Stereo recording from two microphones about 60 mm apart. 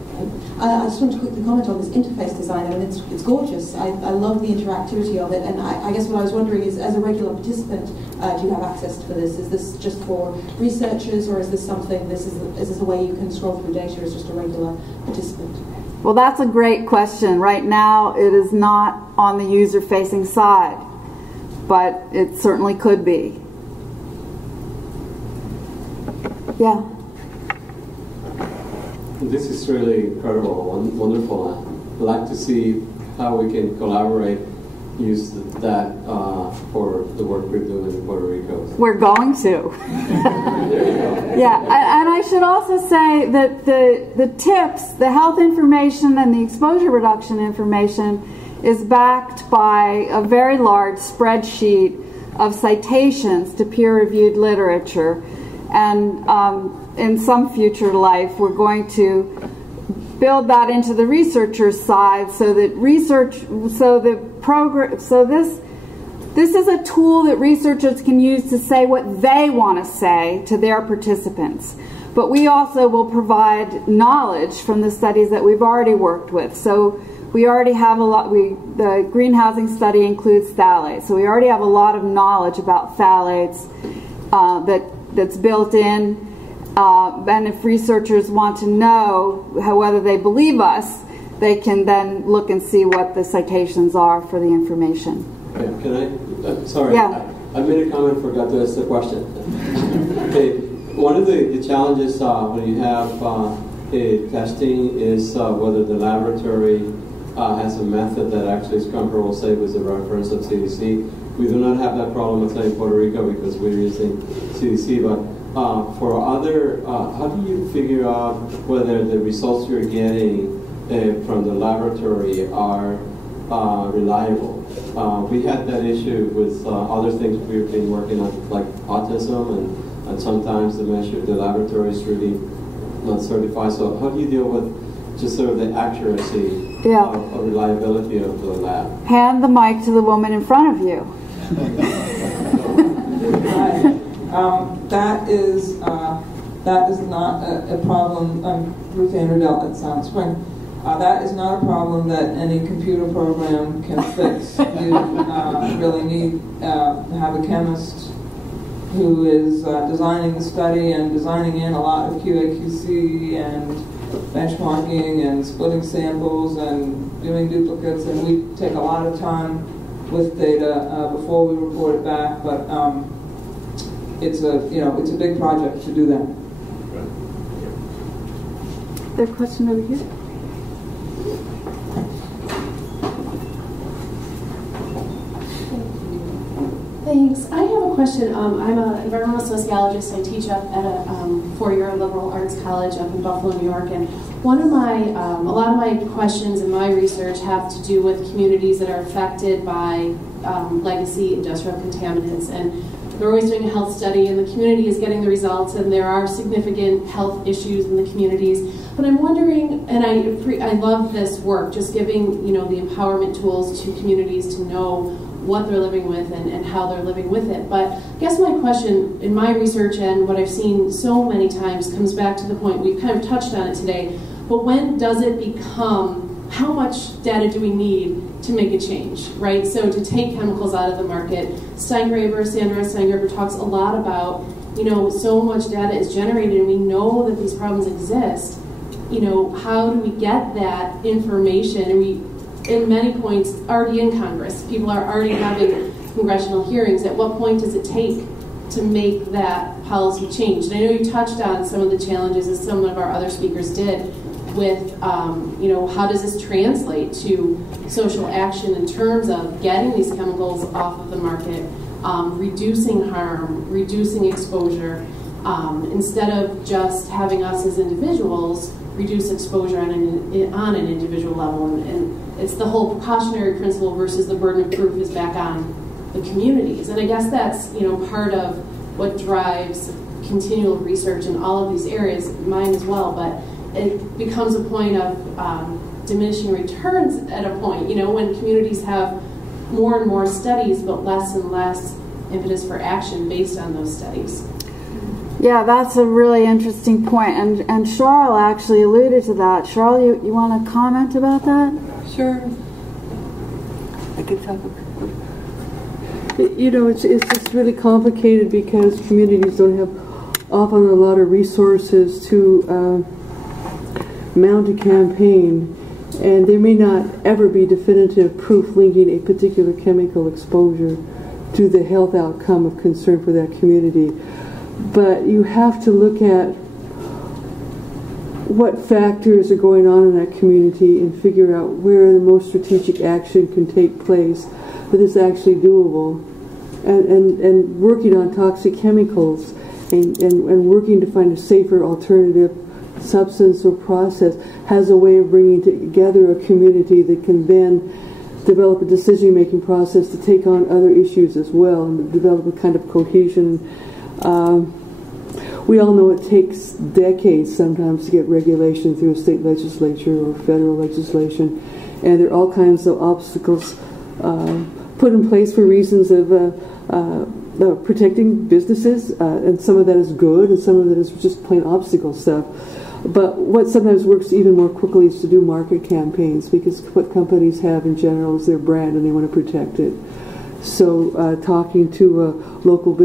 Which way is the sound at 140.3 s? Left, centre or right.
Centre.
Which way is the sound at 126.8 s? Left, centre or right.
Centre.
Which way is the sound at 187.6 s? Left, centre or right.
Centre.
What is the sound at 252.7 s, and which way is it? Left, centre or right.
A woman's voice, centre.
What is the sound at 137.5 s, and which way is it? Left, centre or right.
A man's voice, centre.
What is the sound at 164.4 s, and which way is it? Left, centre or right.
Speech, centre.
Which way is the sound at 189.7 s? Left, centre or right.
Centre.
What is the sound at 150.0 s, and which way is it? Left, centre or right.
Speech, centre.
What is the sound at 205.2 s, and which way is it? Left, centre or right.
A woman's voice, centre.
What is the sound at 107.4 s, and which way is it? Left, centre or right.
A man's voice, centre.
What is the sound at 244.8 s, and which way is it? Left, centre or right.
A woman's voice, centre.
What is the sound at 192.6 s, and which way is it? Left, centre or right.
A woman's voice, centre.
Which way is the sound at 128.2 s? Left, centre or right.
Centre.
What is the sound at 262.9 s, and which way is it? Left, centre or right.
A woman's voice, centre.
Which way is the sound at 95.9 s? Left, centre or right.
Centre.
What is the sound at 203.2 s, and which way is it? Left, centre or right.
A woman's voice, centre.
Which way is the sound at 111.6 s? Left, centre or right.
Centre.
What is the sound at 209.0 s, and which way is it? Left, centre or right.
A woman's voice, centre.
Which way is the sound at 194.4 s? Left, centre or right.
Centre.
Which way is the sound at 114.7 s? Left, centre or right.
Centre.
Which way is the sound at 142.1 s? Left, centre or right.
Centre.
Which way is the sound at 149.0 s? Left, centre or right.
Centre.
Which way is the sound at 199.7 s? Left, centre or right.
Centre.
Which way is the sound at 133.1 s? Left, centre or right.
Centre.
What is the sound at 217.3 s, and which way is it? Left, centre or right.
A woman's voice, centre.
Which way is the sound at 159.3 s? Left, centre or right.
Centre.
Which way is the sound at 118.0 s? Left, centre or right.
Centre.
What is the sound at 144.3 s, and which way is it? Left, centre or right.
Speech, centre.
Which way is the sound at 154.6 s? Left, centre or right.
Centre.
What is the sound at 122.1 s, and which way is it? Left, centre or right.
A man's voice, centre.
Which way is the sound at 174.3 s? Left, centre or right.
Centre.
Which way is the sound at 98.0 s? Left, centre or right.
Centre.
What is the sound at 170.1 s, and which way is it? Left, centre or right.
A man's voice, centre.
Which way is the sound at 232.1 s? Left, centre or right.
Centre.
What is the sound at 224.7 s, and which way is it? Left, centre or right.
A woman's voice, centre.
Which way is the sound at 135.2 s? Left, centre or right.
Centre.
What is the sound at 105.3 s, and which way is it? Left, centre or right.
Speech, centre.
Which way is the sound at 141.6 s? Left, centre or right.
Centre.